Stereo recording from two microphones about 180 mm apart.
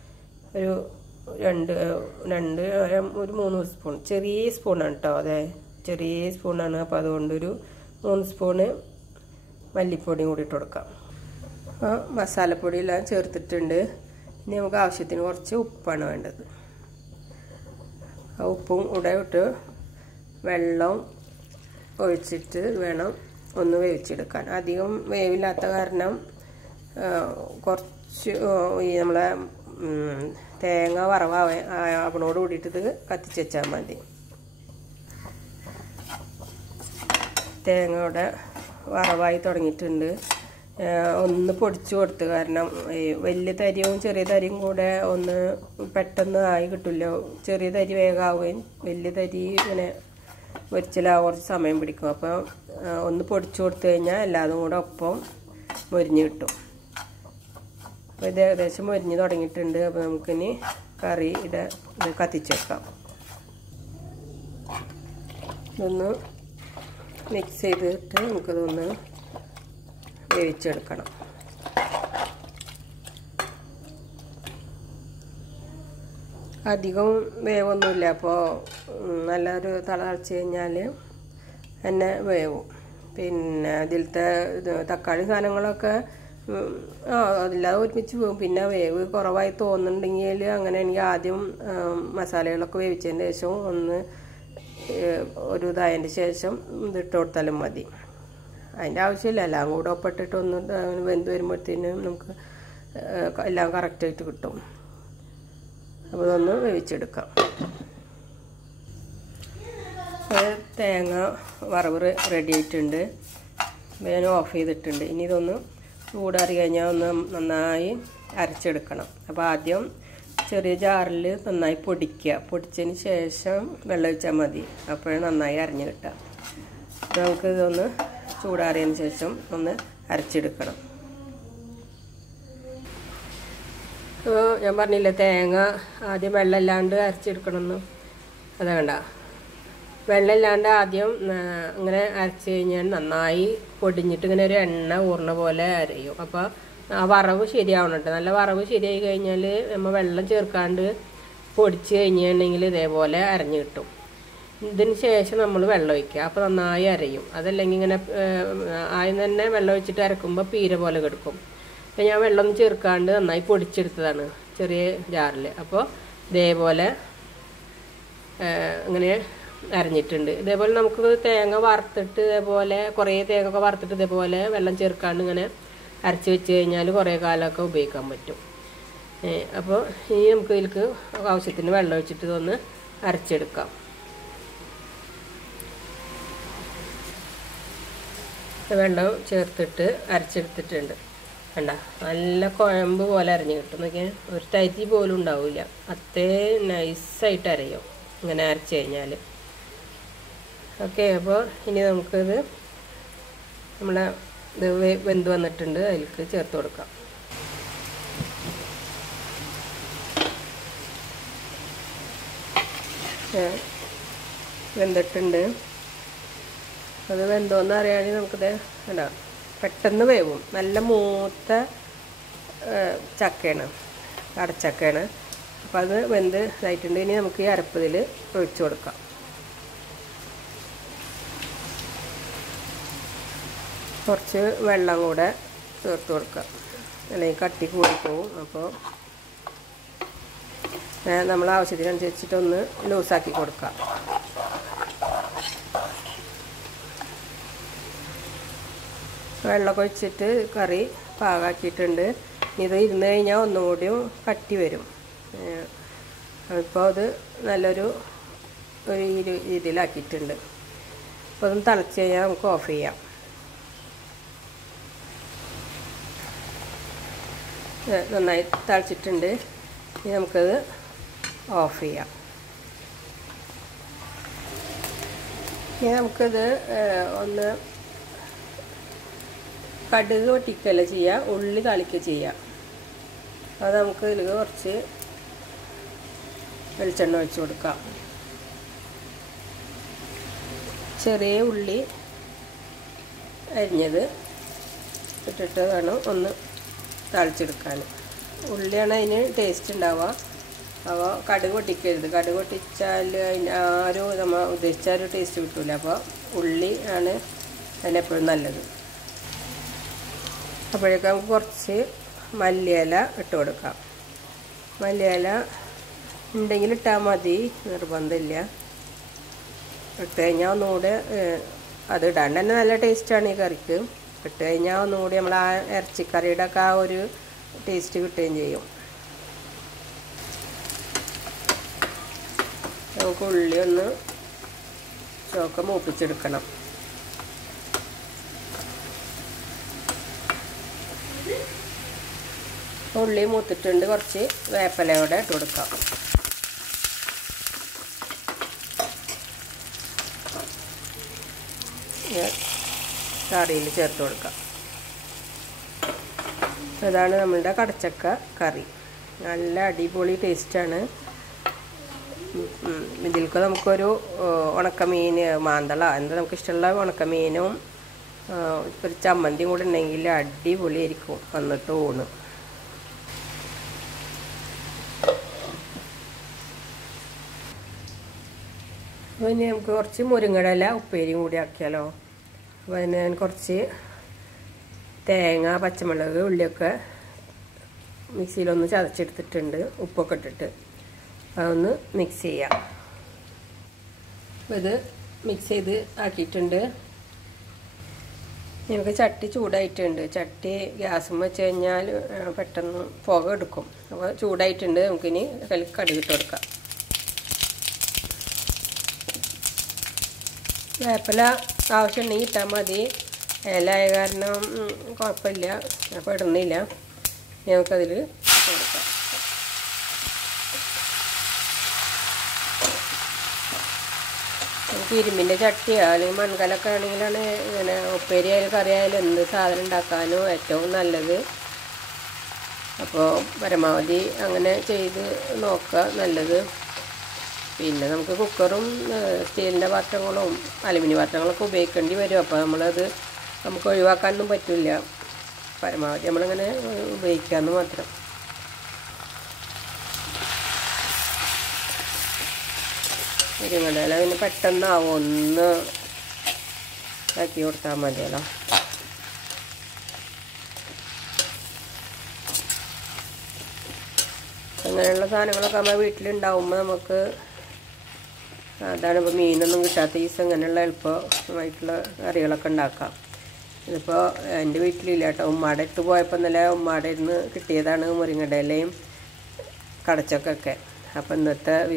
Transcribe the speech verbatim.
ഒരു രണ്ട് രണ്ട് ഒരു മൂന്ന് സ്പൂൺ, ചെറിയ സ്പൂണാണ് കേട്ടോ, അതെ ചെറിയ സ്പൂണാണ്. അപ്പോൾ അതുകൊണ്ടൊരു മൂന്ന് സ്പൂണ് മല്ലിപ്പൊടിയും കൂടി ഇട്ട് കൊടുക്കാം. മസാലപ്പൊടിയെല്ലാം ചേർത്തിട്ടുണ്ട്. ഇനി നമുക്ക് ആവശ്യത്തിന് കുറച്ച് ഉപ്പാണ് വേണ്ടത്. ആ ഉപ്പും കൂടെ ഇട്ട് വെള്ളം ഒഴിച്ചിട്ട് വേണം ഒന്ന് വേവിച്ചെടുക്കാൻ. അധികം വേവില്ലാത്ത കാരണം കുറച്ച് ഈ നമ്മളെ തേങ്ങ വറവാവ അവനോട് കൂടിയിട്ട് ഇത് കത്തിച്ച് വെച്ചാൽ മതി. തേങ്ങയുടെ വറവായി തുടങ്ങിയിട്ടുണ്ട്. ഒന്ന് പൊടിച്ചു കൊടുത്ത്, കാരണം വലിയ തരിയും ചെറിയ തരിയും കൂടെ ഒന്ന് പെട്ടെന്ന് ആയി കിട്ടില്ല. ചെറിയ തരി വേഗമാവുകയും വലിയ തരി ഇങ്ങനെ പൊരിച്ചിലാവാൻ കുറച്ച് സമയം പിടിക്കും. അപ്പോൾ ഒന്ന് പൊടിച്ചു കൊടുത്തു കഴിഞ്ഞാൽ എല്ലാതും കൂടെ ഒപ്പം മൊരിഞ്ഞ് കിട്ടും. അപ്പോൾ ഇത് ഏകദേശം മൊരിഞ്ഞ് തുടങ്ങിയിട്ടുണ്ട്. അപ്പോൾ നമുക്കിനി കറിയുടെ ഇത് കത്തിച്ച് വെക്കാം. ഇതൊന്ന് മിക്സ് ചെയ്തിട്ട് നമുക്കതൊന്ന് വേവിച്ചെടുക്കണം. അധികം വേവൊന്നുമില്ല, അപ്പോൾ നല്ലൊരു തിളച്ച് കഴിഞ്ഞാൽ തന്നെ വേവും. പിന്നെ അതിലത്തെ തക്കാളി സാധനങ്ങളൊക്കെ ആ അതില്ലാതെ ഒരുമിച്ച് വേവും. പിന്നെ വേവ് കുറവായി തോന്നുന്നുണ്ടെങ്കിൽ അങ്ങനെയാണെങ്കിൽ ആദ്യം മസാലകളൊക്കെ വേവിച്ചതിന് ശേഷം ഒന്ന് ഒരു ഇതായതിൻ്റെ ശേഷം ഇതിട്ട് കൊടുത്താലും മതി. അതിൻ്റെ ആവശ്യമില്ല, എല്ലാം കൂടെ ഒപ്പിട്ടിട്ട് ഒന്ന് വെന്ത് വരുമ്പോഴത്തേനും നമുക്ക് എല്ലാം കറക്റ്റായിട്ട് കിട്ടും. അപ്പോൾ ഇതൊന്ന് വേവിച്ചെടുക്കാം. തേങ്ങ വറവ് റെഡി ആയിട്ടുണ്ട്. ഞാൻ ഓഫ് ചെയ്തിട്ടുണ്ട്. ഇനി ഇതൊന്ന് ചൂടാറി കഴിഞ്ഞാൽ ഒന്ന് നന്നായി അരച്ചെടുക്കണം. അപ്പോൾ ആദ്യം ചെറിയ ജാറിൽ നന്നായി പൊടിക്കുക. പൊടിച്ചതിന് ശേഷം വെള്ളം ഒഴിച്ചാൽ മതി. അപ്പോഴേ നന്നായി അരഞ്ഞ് കിട്ടാം. നമുക്ക് ഇതൊന്ന് ചൂടാറിയതിന് ശേഷം ഒന്ന് അരച്ചെടുക്കണം. അപ്പോൾ ഞാൻ പറഞ്ഞില്ല തേങ്ങ ആദ്യം വെള്ളമില്ലാണ്ട് അരച്ചെടുക്കണമെന്ന്. അതാ കണ്ട, വെള്ളമില്ലാണ്ട് ആദ്യം അങ്ങനെ അരച്ച് കഴിഞ്ഞാൽ നന്നായി പൊടിഞ്ഞിട്ട് ഇങ്ങനെ ഒരു എണ്ണ ഊർന്ന പോലെ അരയും. അപ്പോൾ ആ വറവ് ശരിയാവണുണ്ട്. നല്ല വറവ് ശരിയായി കഴിഞ്ഞാൽ നമ്മൾ വെള്ളം ചേർക്കാണ്ട് പൊടിച്ച് കഴിഞ്ഞിട്ടുണ്ടെങ്കിൽ ഇതേപോലെ അരഞ്ഞ് കിട്ടും. ഇതിന് ശേഷം നമ്മൾ വെള്ളം ഒഴിക്കുക. അപ്പോൾ നന്നായി അരയും. അതല്ലെങ്കിൽ ഇങ്ങനെ ആദ്യം തന്നെ വെള്ളം ഒഴിച്ചിട്ട് അരക്കുമ്പോൾ പീര പോലെ കിടക്കും. അപ്പം ഞാൻ വെള്ളം ചേർക്കാണ്ട് നന്നായി പൊടിച്ചെടുത്തതാണ് ചെറിയ ജാറിൽ. അപ്പോൾ ഇതേപോലെ അങ്ങനെ അരഞ്ഞിട്ടുണ്ട്. ഇതേപോലെ നമുക്ക് തേങ്ങ വറുത്തിട്ട് ഇതേപോലെ കുറേ തേങ്ങ ഒക്കെ വറുത്തിട്ട് ഇതേപോലെ വെള്ളം ചേർക്കാണ്ട് ഇങ്ങനെ അരച്ച് വെച്ച് കഴിഞ്ഞാൽ കുറേ കാലമൊക്കെ ഉപയോഗിക്കാൻ പറ്റും. അപ്പോൾ ഇനി നമുക്ക് ഇതിലേക്ക് ആവശ്യത്തിന് വെള്ളം ഒഴിച്ചിട്ട് ഇതൊന്ന് അരച്ചെടുക്കാം. വെള്ളം ചേർത്തിട്ട് അരച്ചെടുത്തിട്ടുണ്ട്. വേണ്ട, നല്ല കുഴമ്പ് പോലെ അരഞ്ഞ് കിട്ടും. എന്നൊക്കെ ഒരു തരി പോലും ഉണ്ടാവില്ല. അത്രേ നൈസായിട്ട് അരയും ഇങ്ങനെ അരച്ച് കഴിഞ്ഞാൽ. ഓക്കെ, അപ്പോൾ ഇനി നമുക്കിത് നമ്മളെ ഇത് വെന്ത് വന്നിട്ടുണ്ട്, അതിലേക്ക് ചേർത്ത് കൊടുക്കാം. വെന്തിട്ടുണ്ട്. അത് വെന്തോന്ന് അറിയാണെങ്കിൽ നമുക്കിത് അല്ല പെട്ടെന്ന് വേവും. നല്ല മൂത്ത ചക്കയാണ്, അടച്ചക്കയാണ്. അപ്പം അത് വെന്ത് ഇതായിട്ടുണ്ട്. ഇനി നമുക്ക് ഈ അരപ്പതിൽ ഒഴിച്ചു കൊടുക്കാം. കുറച്ച് വെള്ളം കൂടെ ചേർത്ത് കൊടുക്കാം, അല്ലെങ്കിൽ കട്ടി കൂടിപ്പോവും. അപ്പോൾ നമ്മൾ ആവശ്യത്തിനനുസരിച്ചിട്ടൊന്ന് ലൂസാക്കി കൊടുക്കാം. വെള്ളമൊക്കെ ഒഴിച്ചിട്ട് കറി പാകാക്കിയിട്ടുണ്ട്. ഇത് ഇരുന്ന് കഴിഞ്ഞാൽ ഒന്നുകൂടിയും കട്ടി വരും. ഇപ്പോൾ അത് നല്ലൊരു ഒരു രീതിയിലാക്കിയിട്ടുണ്ട്. അപ്പോൾ അതൊന്ന് തിളച്ച് കഴിഞ്ഞാൽ നമുക്ക് ഓഫ് ചെയ്യാം. നന്നായി തിളച്ചിട്ടുണ്ട്. ഇനി നമുക്കത് ഓഫ് ചെയ്യാം. ഇനി നമുക്കത് ഒന്ന് കടുക് പൊട്ടിക്കല്ല ചെയ്യുക, ഉള്ളി താളിക്കുക ചെയ്യുക. അത് നമുക്ക് ഇതിൽ കുറച്ച് വെളിച്ചെണ്ണ ഒഴിച്ച് കൊടുക്കാം. ചെറിയ ഉള്ളി അരിഞ്ഞത് ഇട്ടിട്ട് വേണം ഒന്ന് താളിച്ചെടുക്കാൻ. ഉള്ളിയാണ് അതിന് ടേസ്റ്റ് ഉണ്ടാവുക. അപ്പോൾ കടുക് പൊട്ടിക്കരുത്. കടുക് പൊട്ടിച്ചാൽ അതിന് ആ ഒരു നമ്മൾ ഉദ്ദേശിച്ച ഒരു ടേസ്റ്റ് കിട്ടില്ല. അപ്പോൾ ഉള്ളി ആണ് അതിനെപ്പോഴും നല്ലത്. അപ്പോഴേക്കും നമുക്ക് കുറച്ച് മല്ലിയില ഇട്ട് കൊടുക്കാം. മല്ലിയില ഉണ്ടെങ്കിൽ ഇട്ടാൽ മതി, നിർബന്ധമില്ല. ഇട്ട് കഴിഞ്ഞാൽ ഒന്നുകൂടെ അത് ഇടാണ്ട് തന്നെ നല്ല ടേസ്റ്റാണ് ഈ കറിക്ക്. ഇട്ട് കഴിഞ്ഞാൽ ഒന്നുകൂടി നമ്മൾ ആ ഇറച്ചിക്കറിയുടെ ഒക്കെ ആ ഒരു ടേസ്റ്റ് കിട്ടുകയും ചെയ്യും. നമുക്ക് ഉള്ളി ഒന്ന് ചോക്ക മൂപ്പിച്ചെടുക്കണം. ഉള്ളി മൂത്തിട്ടുണ്ട്. കുറച്ച് വേപ്പിലയോടെ ഇട്ട് കൊടുക്കാം. കറിയിൽ ചേർത്ത് കൊടുക്കാം. അതാണ് നമ്മളുടെ കടച്ചക്ക കറി. നല്ല അടിപൊളി ടേസ്റ്റാണ്. ഇതിൽക്ക് നമുക്കൊരു ഉണക്കമീൻ മാന്തള എന്താ നമുക്ക് ഇഷ്ടമുള്ള ഉണക്കമീനും ഒരു ചമ്മന്തിയും കൂടെ ഉണ്ടെങ്കിൽ അടിപൊളിയായിരിക്കും വന്നിട്ട് ഊണ്. അപ്പോൾ ഇനി നമുക്ക് കുറച്ച് മുരിങ്ങടല ഉപ്പേരിയും കൂടി ആക്കിയാലോ. അപ്പോൾ അതിന് ഞാൻ കുറച്ച് തേങ്ങ, പച്ചമുളക്, ഉള്ളിയൊക്കെ മിക്സിയിലൊന്ന് ചതച്ചെടുത്തിട്ടുണ്ട്. ഉപ്പൊക്കെ ഇട്ടിട്ട് അതൊന്ന് മിക്സ് ചെയ്യാം. അപ്പോൾ ഇത് മിക്സ് ചെയ്ത് ആക്കിയിട്ടുണ്ട്. നമുക്ക് ചട്ടി ചൂടായിട്ടുണ്ട്. ചട്ടി ഗ്യാസും വെച്ച് കഴിഞ്ഞാൽ പെട്ടെന്ന് പുക എടുക്കും. അപ്പോൾ ചൂടായിട്ടുണ്ട്. നമുക്കിനി അതിൽ കടുക് ഇട്ട് കൊടുക്കാം. വേപ്പില ആവശ്യമുണ്ടെങ്കിൽ ഇട്ടാൽ മതി. ഇലയായ കാരണം കുഴപ്പമില്ല, അപ്പോൾ ഇടുന്നില്ല. നമുക്കതിൽ കൊടുക്കാം. നമുക്ക് ഇരുമ്പിൻ്റെ ചട്ടിയോ അല്ലെങ്കിൽ മൺകലൊക്കെ ആണെങ്കിലാണ് ഇങ്ങനെ ഉപ്പേരി ആയാലും കറി ആയാലും എന്ത് സാധനം ഉണ്ടാക്കാനും ഏറ്റവും നല്ലത്. അപ്പോൾ പരമാവധി അങ്ങനെ ചെയ്ത് നോക്കുക നല്ലത്. പിന്നെ നമുക്ക് കുക്കറും സ്റ്റീലിൻ്റെ പാത്രങ്ങളും അലുമിനിയം പാത്രങ്ങളൊക്കെ ഉപയോഗിക്കേണ്ടി വരും. അപ്പോൾ നമ്മളത് നമുക്ക് ഒഴിവാക്കാനൊന്നും പറ്റില്ല. പരമാവധി നമ്മളിങ്ങനെ ഉപയോഗിക്കാമെന്ന് മാത്രം. മുരിങ്ങയില പിന്നെ പെട്ടെന്നാവും, ഒന്ന് ഇതാക്കി കൊടുത്താൽ മതിയല്ലോ. അങ്ങനെയുള്ള സാധനങ്ങളൊക്കെ നമ്മുടെ വീട്ടിലുണ്ടാവുമ്പോൾ നമുക്ക് അതാണ്. ഇപ്പോൾ മീനൊന്നും കിട്ടാത്ത ദിവസം ഇങ്ങനെയുള്ള എളുപ്പമായിട്ടുള്ള കറികളൊക്കെ ഉണ്ടാക്കാം. ഇതിപ്പോൾ എൻ്റെ വീട്ടിലില്ല കേട്ടോ. ഉമ്മാടെ അടുത്ത് പോയപ്പോൾ ഇന്നലെ ഉമ്മാടെ ഇരുന്ന് കിട്ടിയതാണ് മുരിങ്ങയുടെ ഇലയും കടച്ചക്കൊക്കെ. അപ്പം ഇന്നത്തെ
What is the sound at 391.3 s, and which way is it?
A woman's voice, 10° right (ahead or behind).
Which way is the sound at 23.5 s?
15° right (ahead or behind).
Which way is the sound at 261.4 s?
15° right (ahead or behind).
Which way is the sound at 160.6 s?
Centre (ahead or behind).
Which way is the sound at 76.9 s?
10° right (ahead or behind).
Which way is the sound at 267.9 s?
10° right (ahead or behind).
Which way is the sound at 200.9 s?
5° right (ahead or behind).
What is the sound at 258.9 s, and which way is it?
A woman's voice, 10° right (ahead or behind).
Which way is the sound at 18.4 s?
15° right (ahead or behind).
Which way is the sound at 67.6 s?
10° right (ahead or behind).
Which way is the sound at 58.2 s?
10° right (ahead or behind).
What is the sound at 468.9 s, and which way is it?
Speech, 5° right (ahead or behind).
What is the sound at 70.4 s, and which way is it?
A woman's voice, 10° right (ahead or behind).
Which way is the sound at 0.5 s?
10° right (ahead or behind).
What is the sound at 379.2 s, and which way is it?
Speech, 10° right (ahead or behind).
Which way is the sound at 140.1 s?
Centre (ahead or behind).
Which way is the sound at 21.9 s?
15° right (ahead or behind).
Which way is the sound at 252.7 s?
10° right (ahead or behind).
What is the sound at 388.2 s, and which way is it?
Speech, 15° right (ahead or behind).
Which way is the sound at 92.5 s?
15° right (ahead or behind).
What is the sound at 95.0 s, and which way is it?
Speech, 10° right (ahead or behind).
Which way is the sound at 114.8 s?
5° right (ahead or behind).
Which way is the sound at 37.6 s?
10° right (ahead or behind).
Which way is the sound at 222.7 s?
10° right (ahead or behind).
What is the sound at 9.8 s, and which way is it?
Speech, 10° right (ahead or behind).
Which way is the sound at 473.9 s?
10° right (ahead or behind).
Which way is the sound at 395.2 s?
20° right (ahead or behind).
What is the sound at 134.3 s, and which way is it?
Speech, 5° left (ahead or behind).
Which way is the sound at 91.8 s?
10° right (ahead or behind).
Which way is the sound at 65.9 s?
10° right (ahead or behind).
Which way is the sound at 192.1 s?
5° right (ahead or behind).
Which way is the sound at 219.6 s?
5° right (ahead or behind).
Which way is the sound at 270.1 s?
5° right (ahead or behind).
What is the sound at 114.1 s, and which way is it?
Speech, 5° right (ahead or behind).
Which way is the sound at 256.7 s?
15° right (ahead or behind).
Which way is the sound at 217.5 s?
10° right (ahead or behind).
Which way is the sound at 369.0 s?
5° right (ahead or behind).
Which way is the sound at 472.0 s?
5° right (ahead or behind).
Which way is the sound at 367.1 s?
5° right (ahead or behind).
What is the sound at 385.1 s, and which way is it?
Speech, 10° right (ahead or behind).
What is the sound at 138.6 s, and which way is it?
Speech, 5° left (ahead or behind).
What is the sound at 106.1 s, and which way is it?
Speech, 10° right (ahead or behind).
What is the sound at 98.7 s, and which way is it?
Speech, 15° right (ahead or behind).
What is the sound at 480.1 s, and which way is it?
Speech, 10° right (ahead or behind).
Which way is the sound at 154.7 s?
5° right (ahead or behind).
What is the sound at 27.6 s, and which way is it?
Speech, 15° right (ahead or behind).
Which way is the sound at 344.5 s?
10° right (ahead or behind).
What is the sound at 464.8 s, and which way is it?
Speech, 10° right (ahead or behind).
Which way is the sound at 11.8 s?
15° right (ahead or behind).